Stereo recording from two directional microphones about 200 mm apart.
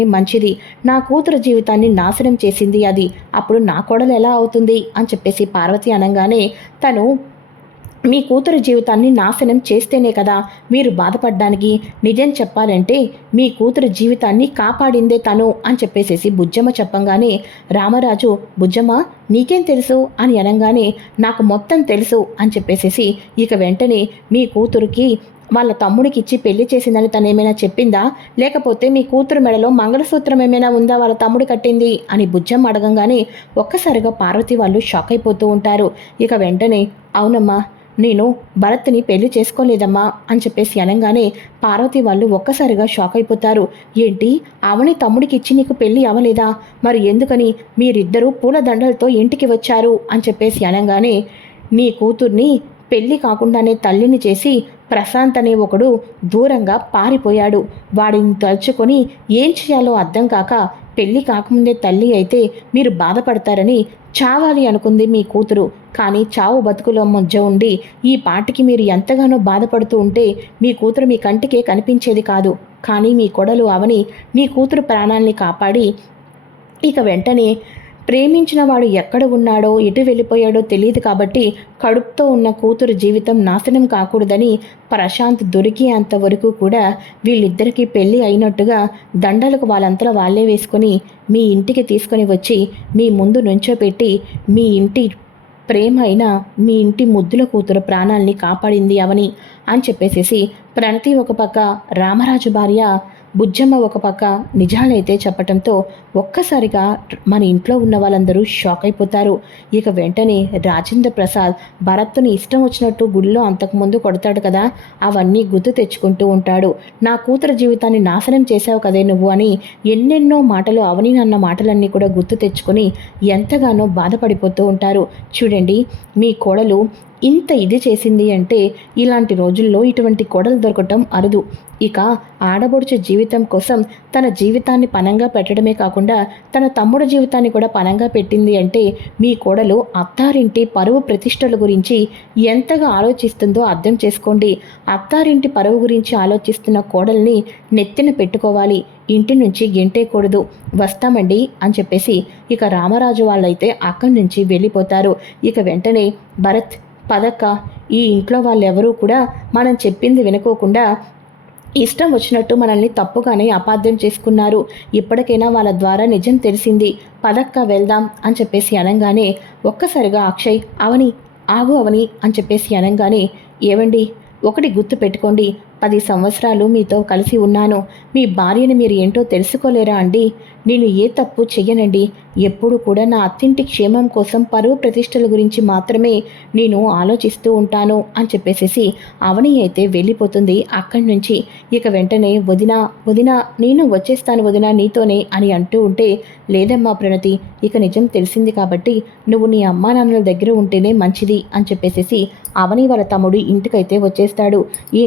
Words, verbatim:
మంచిది, నా కూతురు జీవితాన్ని నాశనం చేసింది అది, అప్పుడు నా కోడలు ఎలా అవుతుంది అని చెప్పేసి పార్వతి అనగానే, తను మీ కూతురు జీవితాన్ని నాశనం చేస్తేనే కదా మీరు బాధపడ్డానికి, నిజం చెప్పాలంటే మీ కూతురు జీవితాన్ని కాపాడిందే తను అని చెప్పేసేసి బుజ్జమ్మ చెప్పంగానే, రామరాజు బుజ్జమ్మ నీకేం తెలుసు అని అనగానే, నాకు మొత్తం తెలుసు అని చెప్పేసేసి ఇక వెంటనే మీ కూతురికి వాళ్ళ తమ్ముడికి ఇచ్చి పెళ్లి చేసిందని తను ఏమైనా చెప్పిందా, లేకపోతే మీ కూతురు మెడలో మంగళసూత్రం ఏమైనా ఉందా వాళ్ళ తమ్ముడు కట్టింది అని బుజ్జమ్మ అడగంగానే ఒక్కసారిగా పార్వతి వాళ్ళు షాక్ అయిపోతూ ఉంటారు. ఇక వెంటనే అవునమ్మా నేను భరత్ని పెళ్లి చేసుకోలేదమ్మా అని చెప్పేసి అనగానే పార్వతి వాళ్ళు ఒక్కసారిగా షాక్ అయిపోతారు. ఏంటి అవని తమ్ముడికి ఇచ్చి నీకు పెళ్లి అవ్వలేదా, మరి ఎందుకని మీరిద్దరూ పూలదండలతో ఇంటికి వచ్చారు అని చెప్పేసి అనగానే, నీ కూతుర్ని పెళ్లి కాకుండానే తల్లిని చేసి ప్రశాంత్ అనే ఒకడు దూరంగా పారిపోయాడు. వాడిని తలుచుకొని ఏం చేయాలో అర్థం కాక పెళ్లి కాకముందే తల్లి అయితే మీరు బాధపడతారని చావాలి అనుకుంది మీ కూతురు. కానీ చావు బతుకుల మధ్య ఉండి ఈ పాటికి మీరు ఎంతగానో బాధపడుతూ ఉంటే మీ కూతురు మీ కంటికే కనిపించేది కాదు. కానీ మీ కొడలు అవని మీ కూతురు ప్రాణాల్ని కాపాడి ఇక వెంటనే ప్రేమించిన వాడు ఎక్కడ ఉన్నాడో ఎటు వెళ్ళిపోయాడో తెలియదు కాబట్టి కడుపుతో ఉన్న కూతురు జీవితం నాశనం కాకూడదని ప్రశాంత్ దొరికి అంతవరకు కూడా వీళ్ళిద్దరికీ పెళ్ళి అయినట్టుగా దండలకు వాళ్ళంతలో వాళ్ళే వేసుకొని మీ ఇంటికి తీసుకొని వచ్చి మీ ముందు నుంచోపెట్టి మీ ఇంటి ప్రేమ అయిన మీ ఇంటి ముద్దుల కూతురు ప్రాణాల్ని కాపాడింది అవని అని చెప్పేసేసి ప్రణతి ఒక పక్క, రామరాజు భార్య బుజ్జమ్మ ఒక పక్క నిజాలైతే చెప్పటంతో ఒక్కసారిగా మన ఇంట్లో ఉన్న వాళ్ళందరూ షాక్ అయిపోతారు. ఇక వెంటనే రాజేంద్ర ప్రసాద్ భరత్ని ఇష్టం వచ్చినట్టు గుడిలో అంతకుముందు కొడతాడు కదా, అవన్నీ గుర్తు తెచ్చుకుంటూ ఉంటాడు. నా కూతురు జీవితాన్ని నాశనం చేశావు కదే నువ్వు అని ఎన్నెన్నో మాటలు అవని అన్న మాటలన్నీ కూడా గుర్తు తెచ్చుకొని ఎంతగానో బాధపడిపోతూ ఉంటారు. చూడండి మీ కోడలు ఇంత ఇది చేసింది అంటే ఇలాంటి రోజుల్లో ఇటువంటి కోడలు దొరకటం అరుదు. ఇక ఆడబొడుచు జీవితం కోసం తన జీవితాన్ని పనంగా పెట్టడమే కాకుండా తన తమ్ముడు జీవితాన్ని కూడా పనంగా పెట్టింది అంటే మీ కోడలు అత్తారింటి పరువు ప్రతిష్టల గురించి ఎంతగా ఆలోచిస్తుందో అర్థం చేసుకోండి. అత్తారింటి పరువు గురించి ఆలోచిస్తున్న కోడల్ని నెత్తిన పెట్టుకోవాలి, ఇంటి నుంచి గెంటేయకూడదు. వస్తామండి అని చెప్పేసి ఇక రామరాజు వాళ్ళైతే అక్కడి నుంచి వెళ్ళిపోతారు. ఇక వెంటనే భరత్ పదక్క, ఈ ఇంట్లో వాళ్ళెవరూ కూడా మనం చెప్పింది వినుకోకుండా ఇష్టం వచ్చినట్టు మనల్ని తప్పుగానే అపార్థం చేసుకున్నారు. ఇప్పటికైనా వాళ్ళ ద్వారా నిజం తెలిసింది, పదక్క వెళ్దాం అని చెప్పేసి అనగానే ఒక్కసారిగా అక్షయ్ అవని ఆగు అవని అని చెప్పేసి అనగానే, ఏవండి ఒకటి గుర్తు పెట్టుకోండి, పది సంవత్సరాలు మీతో కలిసి ఉన్నాను, మీ భార్యని మీరు ఏంటో తెలుసుకోలేరా అండి? నేను ఏ తప్పు చెయ్యనండి, ఎప్పుడు కూడా నా అత్తింటి క్షేమం కోసం పరువు ప్రతిష్టల గురించి మాత్రమే నేను ఆలోచిస్తూ ఉంటాను అని చెప్పేసేసి అవని అయితే వెళ్ళిపోతుంది అక్కడి నుంచి. ఇక వెంటనే వదినా వదినా నేను వచ్చేస్తాను వదినా నీతోనే అని అంటూ ఉంటే, లేదమ్మా ప్రణతి, ఇక నిజం తెలిసింది కాబట్టి నువ్వు నీ అమ్మా నాన్నల దగ్గర ఉంటేనే మంచిది అని చెప్పేసేసి అవని వాళ్ళ తమ్ముడు ఇంటికైతే వచ్చేస్తాడు. ఈ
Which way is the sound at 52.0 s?
30° left (ahead or behind).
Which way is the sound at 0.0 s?
50° left (ahead or behind).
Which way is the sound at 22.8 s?
55° left (ahead or behind).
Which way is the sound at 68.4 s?
50° left (ahead or behind).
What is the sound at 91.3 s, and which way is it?
A woman's voice, 50° left (ahead or behind).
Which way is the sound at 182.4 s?
50° left (ahead or behind).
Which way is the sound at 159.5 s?
55° left (ahead or behind).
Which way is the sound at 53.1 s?
50° left (ahead or behind).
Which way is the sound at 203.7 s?
50° left (ahead or behind).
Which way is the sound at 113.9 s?
50° left (ahead or behind).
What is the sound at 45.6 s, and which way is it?
A woman's voice, 55° left (ahead or behind).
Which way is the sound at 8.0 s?
50° left (ahead or behind).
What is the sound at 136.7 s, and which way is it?
Speech, 50° left (ahead or behind).